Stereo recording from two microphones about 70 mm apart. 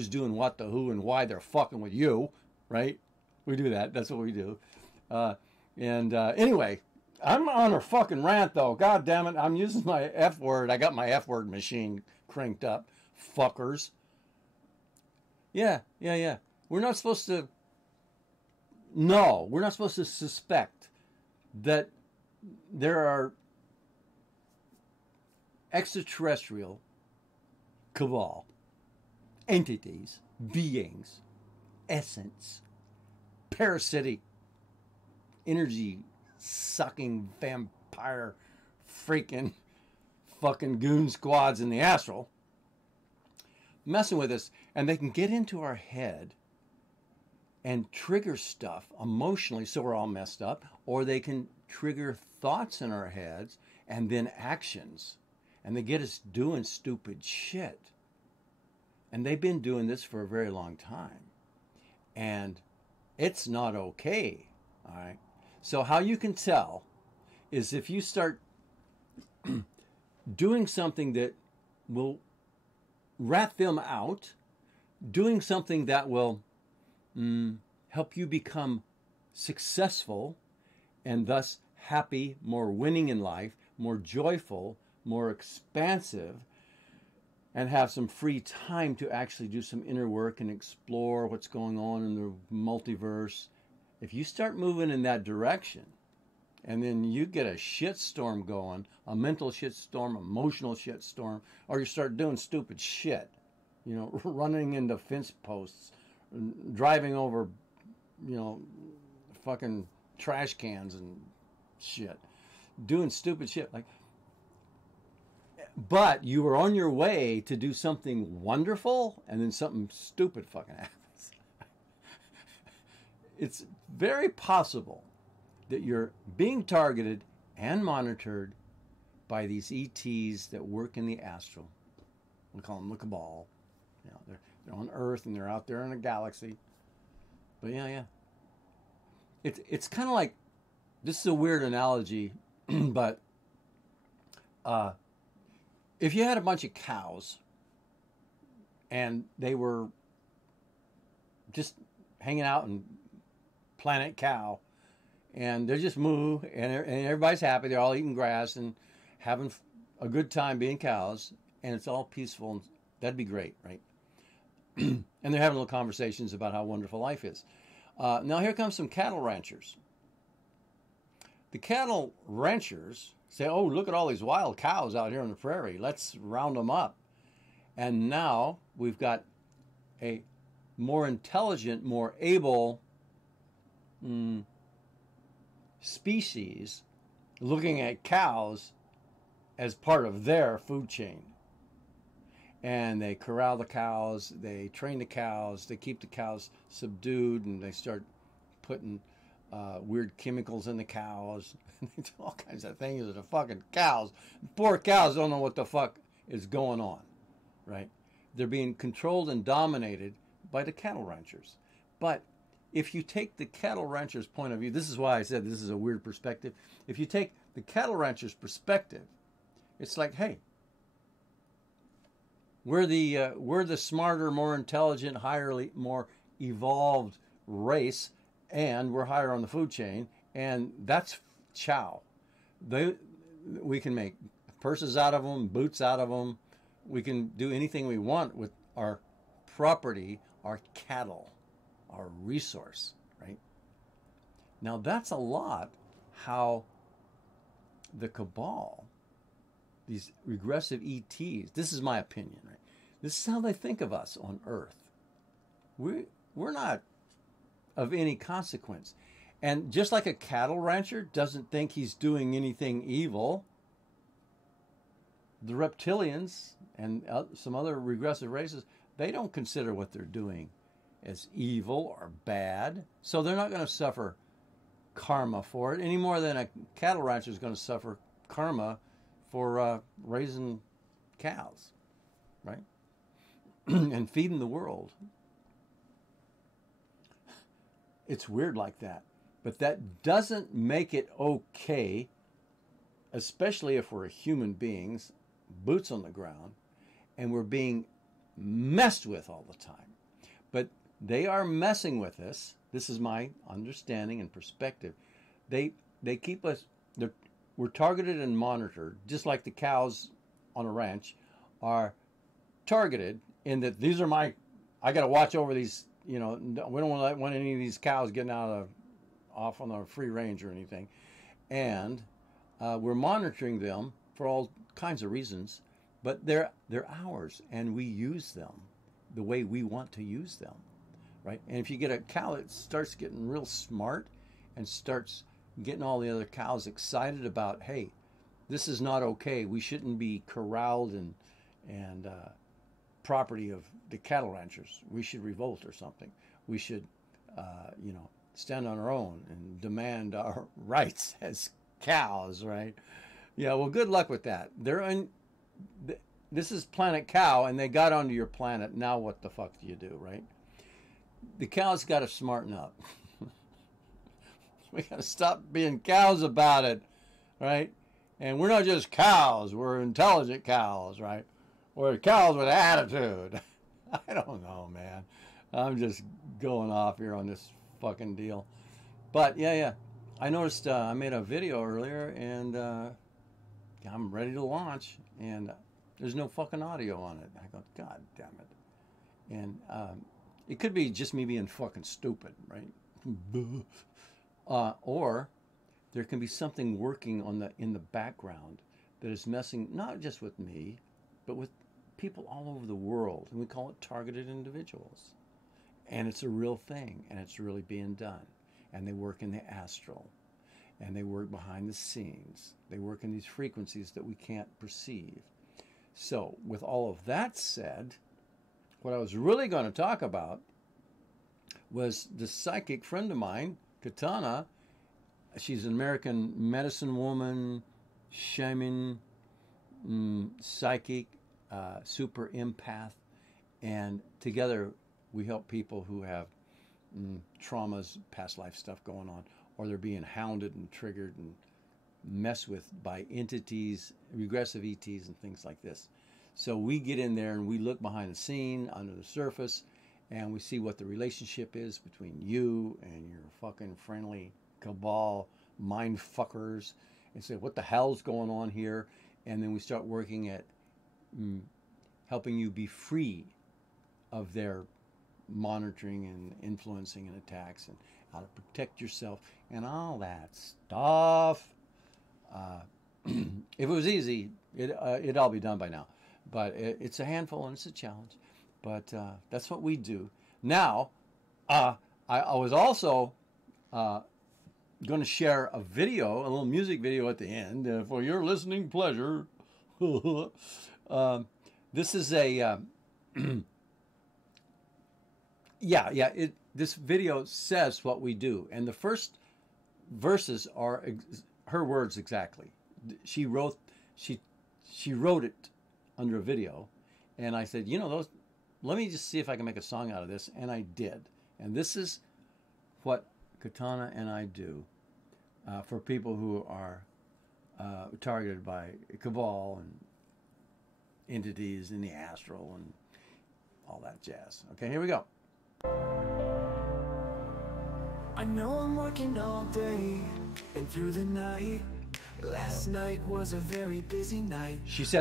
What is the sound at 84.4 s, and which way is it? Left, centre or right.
Speech, right.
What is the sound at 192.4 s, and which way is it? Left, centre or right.
Speech, centre.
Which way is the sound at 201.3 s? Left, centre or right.
Centre.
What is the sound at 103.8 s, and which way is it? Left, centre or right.
Speech, right.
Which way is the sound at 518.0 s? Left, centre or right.
Right.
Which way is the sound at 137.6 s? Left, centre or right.
Centre.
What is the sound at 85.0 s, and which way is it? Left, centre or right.
Speech, right.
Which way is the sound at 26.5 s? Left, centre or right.
Centre.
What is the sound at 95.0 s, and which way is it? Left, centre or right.
Speech, right.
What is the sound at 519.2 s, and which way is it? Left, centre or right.
Speech, right.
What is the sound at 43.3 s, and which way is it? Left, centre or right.
Speech, centre.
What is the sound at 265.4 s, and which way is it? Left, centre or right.
Speech, centre.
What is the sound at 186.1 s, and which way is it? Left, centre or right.
Speech, centre.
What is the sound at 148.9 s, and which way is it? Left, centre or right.
Speech, centre.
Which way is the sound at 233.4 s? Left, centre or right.
Centre.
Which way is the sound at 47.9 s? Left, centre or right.
Centre.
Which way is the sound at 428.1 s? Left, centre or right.
Right.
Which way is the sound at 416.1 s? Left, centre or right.
Centre.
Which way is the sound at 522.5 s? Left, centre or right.
Centre.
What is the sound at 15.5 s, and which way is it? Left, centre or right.
Speech, centre.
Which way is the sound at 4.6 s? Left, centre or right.
Centre.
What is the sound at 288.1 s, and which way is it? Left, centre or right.
Speech, right.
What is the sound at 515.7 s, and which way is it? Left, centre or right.
Speech, right.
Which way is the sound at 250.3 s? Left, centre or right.
Centre.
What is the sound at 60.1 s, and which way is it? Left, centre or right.
Speech, centre.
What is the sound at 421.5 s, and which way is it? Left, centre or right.
Speech, centre.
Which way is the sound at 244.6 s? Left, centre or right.
Centre.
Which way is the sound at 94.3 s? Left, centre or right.
Right.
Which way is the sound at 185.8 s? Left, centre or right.
Centre.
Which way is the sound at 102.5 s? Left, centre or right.
Centre.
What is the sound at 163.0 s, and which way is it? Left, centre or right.
Speech, centre.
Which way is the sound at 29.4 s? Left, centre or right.
Centre.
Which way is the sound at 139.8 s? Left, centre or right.
Centre.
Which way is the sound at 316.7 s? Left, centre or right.
Centre.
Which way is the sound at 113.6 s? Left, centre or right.
Right.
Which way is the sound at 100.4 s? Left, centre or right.
Right.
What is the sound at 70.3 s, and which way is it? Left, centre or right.
Speech, right.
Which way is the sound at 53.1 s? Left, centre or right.
Centre.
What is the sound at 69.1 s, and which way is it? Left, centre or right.
Throat clearing, right.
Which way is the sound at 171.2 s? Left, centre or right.
Centre.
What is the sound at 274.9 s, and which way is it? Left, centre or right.
Speech, centre.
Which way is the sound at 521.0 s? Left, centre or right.
Centre.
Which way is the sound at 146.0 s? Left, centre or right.
Centre.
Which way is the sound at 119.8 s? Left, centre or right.
Right.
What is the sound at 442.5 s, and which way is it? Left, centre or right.
Speech, centre.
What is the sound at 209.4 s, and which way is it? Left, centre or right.
Speech, centre.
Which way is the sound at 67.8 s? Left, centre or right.
Centre.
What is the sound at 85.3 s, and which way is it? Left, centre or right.
Speech, right.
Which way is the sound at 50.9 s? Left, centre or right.
Centre.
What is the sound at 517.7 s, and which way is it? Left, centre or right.
Speech, right.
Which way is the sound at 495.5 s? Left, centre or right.
Centre.